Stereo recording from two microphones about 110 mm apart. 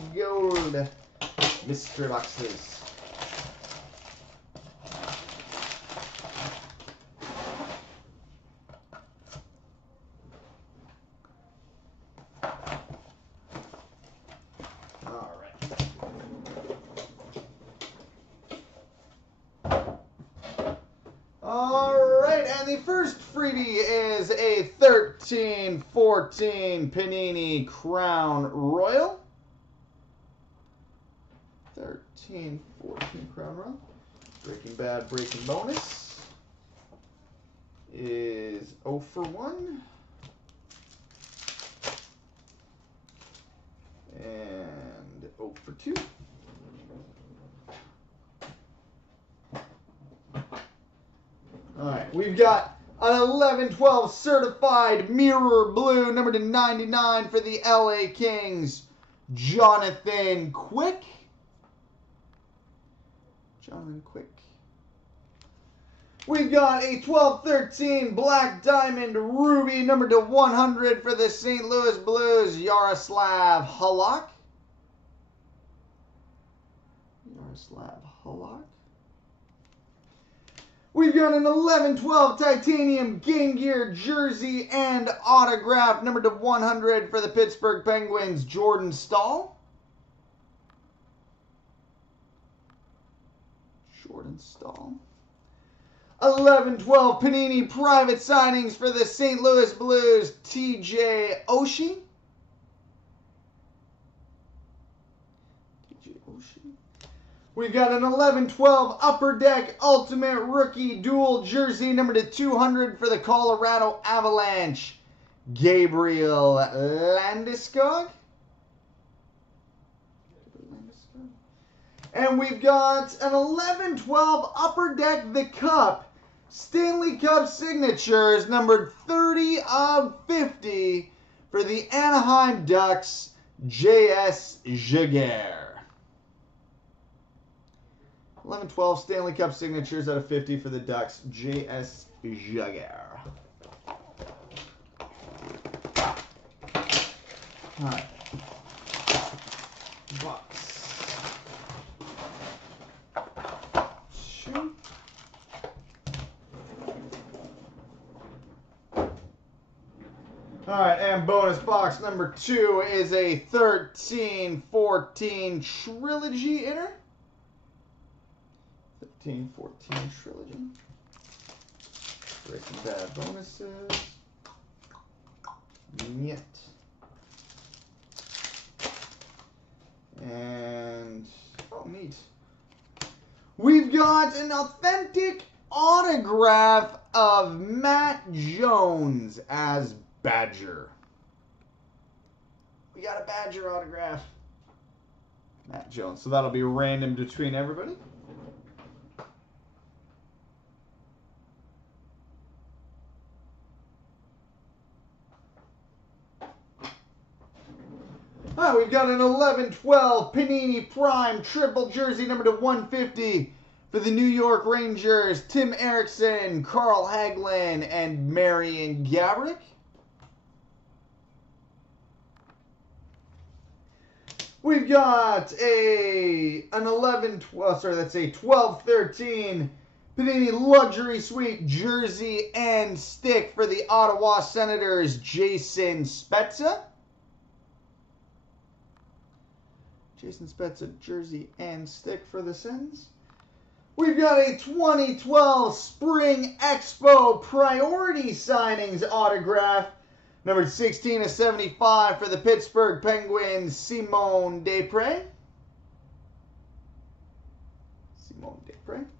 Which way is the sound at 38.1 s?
30° left (ahead or behind).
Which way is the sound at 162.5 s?
35° left (ahead or behind).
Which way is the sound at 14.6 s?
15° left (ahead or behind).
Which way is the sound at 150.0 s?
10° left (ahead or behind).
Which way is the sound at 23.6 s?
30° left (ahead or behind).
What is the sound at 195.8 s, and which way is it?
Speech, 30° left (ahead or behind).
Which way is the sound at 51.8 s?
30° left (ahead or behind).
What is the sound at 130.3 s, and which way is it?
A man's voice, 30° left (ahead or behind).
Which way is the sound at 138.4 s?
30° left (ahead or behind).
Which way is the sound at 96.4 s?
20° left (ahead or behind).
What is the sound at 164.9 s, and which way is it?
Speech, 30° left (ahead or behind).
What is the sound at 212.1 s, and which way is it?
Speech, 25° left (ahead or behind).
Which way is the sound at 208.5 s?
30° left (ahead or behind).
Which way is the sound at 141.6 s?
35° left (ahead or behind).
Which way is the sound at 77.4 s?
40° left (ahead or behind).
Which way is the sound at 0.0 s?
20° left (ahead or behind).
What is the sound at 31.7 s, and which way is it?
Speech, 30° left (ahead or behind).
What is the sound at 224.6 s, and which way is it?
Speech, 20° left (ahead or behind).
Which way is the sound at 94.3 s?
25° left (ahead or behind).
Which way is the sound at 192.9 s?
35° left (ahead or behind).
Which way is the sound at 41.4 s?
15° left (ahead or behind).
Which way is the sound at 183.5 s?
25° left (ahead or behind).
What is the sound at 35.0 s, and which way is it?
Speech, 10° left (ahead or behind).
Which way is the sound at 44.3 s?
25° left (ahead or behind).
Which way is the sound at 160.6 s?
30° left (ahead or behind).